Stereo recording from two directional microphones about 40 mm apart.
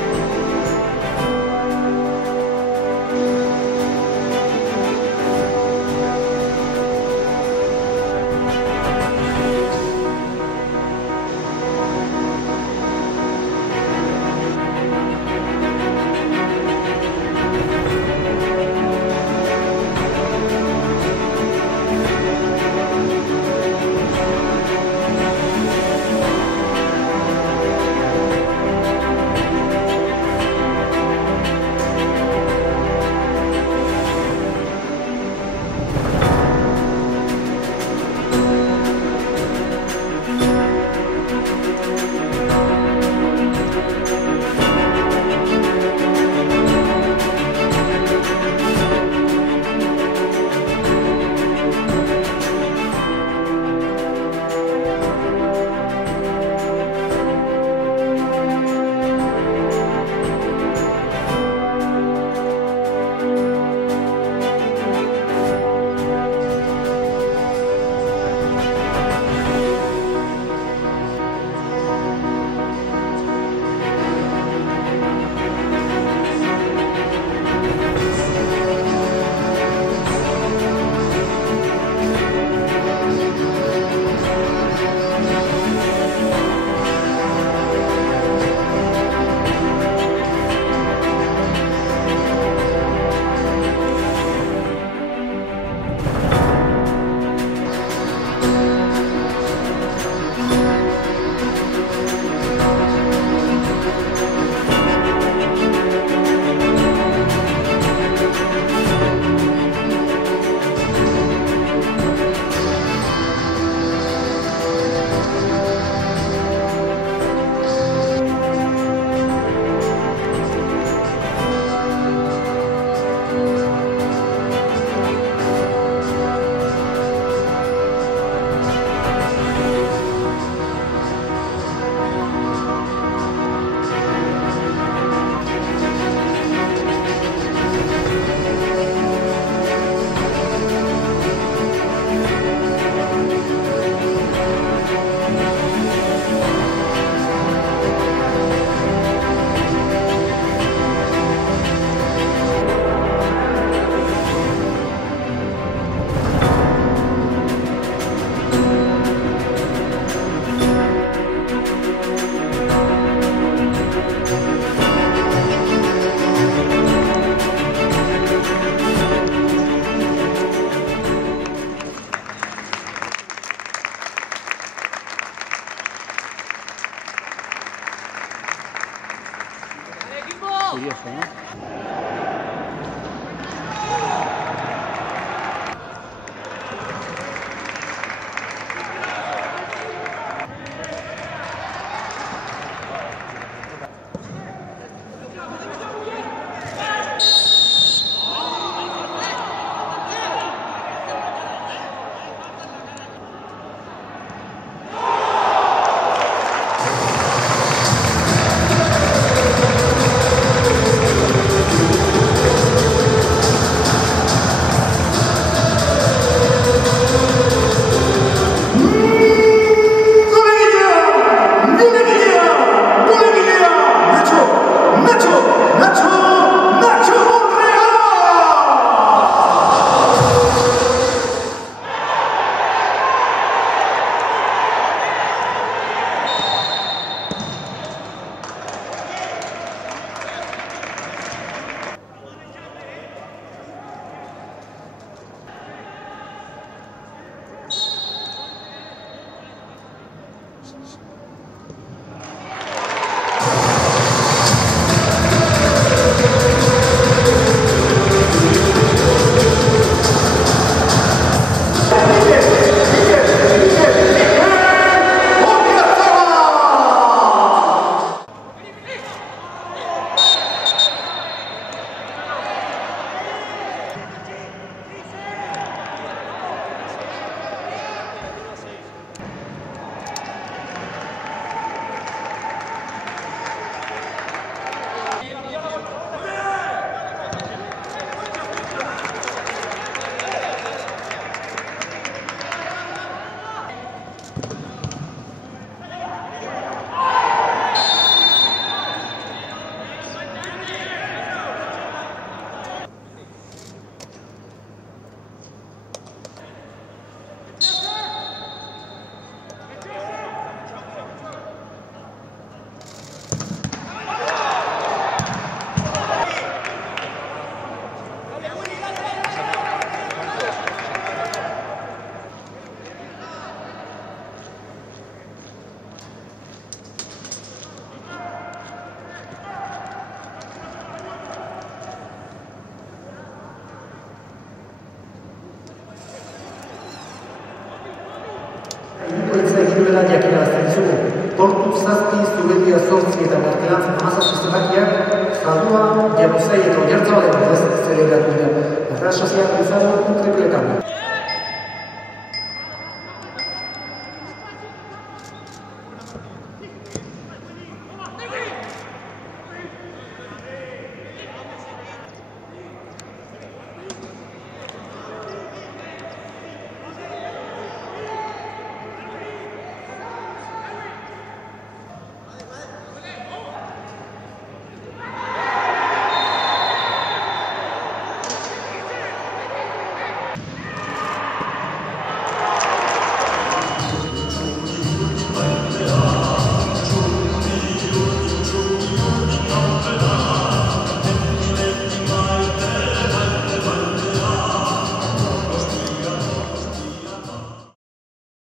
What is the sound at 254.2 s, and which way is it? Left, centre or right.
Vehicle, centre.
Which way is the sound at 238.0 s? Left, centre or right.
Centre.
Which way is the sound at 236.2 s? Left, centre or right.
Left.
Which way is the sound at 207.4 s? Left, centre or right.
Centre.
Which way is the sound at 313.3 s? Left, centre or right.
Left.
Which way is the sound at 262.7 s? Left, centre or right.
Left.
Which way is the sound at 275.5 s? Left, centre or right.
Left.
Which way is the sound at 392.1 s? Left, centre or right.
Left.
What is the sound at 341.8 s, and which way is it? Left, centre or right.
A man's voice, left.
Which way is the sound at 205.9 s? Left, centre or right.
Left.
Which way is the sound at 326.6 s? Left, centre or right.
Right.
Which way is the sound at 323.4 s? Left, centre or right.
Left.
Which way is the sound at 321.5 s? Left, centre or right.
Left.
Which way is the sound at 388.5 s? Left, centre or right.
Left.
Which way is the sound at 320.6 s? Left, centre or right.
Centre.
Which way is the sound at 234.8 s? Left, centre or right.
Left.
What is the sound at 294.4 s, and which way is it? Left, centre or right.
Basketball bounce, left.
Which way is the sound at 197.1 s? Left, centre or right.
Left.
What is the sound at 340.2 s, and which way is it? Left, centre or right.
A man's voice, left.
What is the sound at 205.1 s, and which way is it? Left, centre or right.
Crowd, centre.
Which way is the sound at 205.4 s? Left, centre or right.
Centre.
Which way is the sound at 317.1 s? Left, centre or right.
Left.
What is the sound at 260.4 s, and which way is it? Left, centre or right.
Train, centre.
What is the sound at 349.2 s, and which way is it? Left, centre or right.
A man's voice, left.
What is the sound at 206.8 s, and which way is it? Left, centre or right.
Music, centre.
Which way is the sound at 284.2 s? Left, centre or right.
Centre.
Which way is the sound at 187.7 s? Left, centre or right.
Centre.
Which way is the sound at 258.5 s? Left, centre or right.
Centre.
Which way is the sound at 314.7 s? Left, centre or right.
Left.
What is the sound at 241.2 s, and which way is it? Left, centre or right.
Applause, left.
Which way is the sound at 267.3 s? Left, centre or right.
Left.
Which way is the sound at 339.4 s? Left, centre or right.
Left.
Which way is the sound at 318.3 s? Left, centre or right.
Centre.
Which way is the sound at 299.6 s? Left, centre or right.
Left.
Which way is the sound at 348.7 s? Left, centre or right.
Left.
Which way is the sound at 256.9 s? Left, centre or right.
Centre.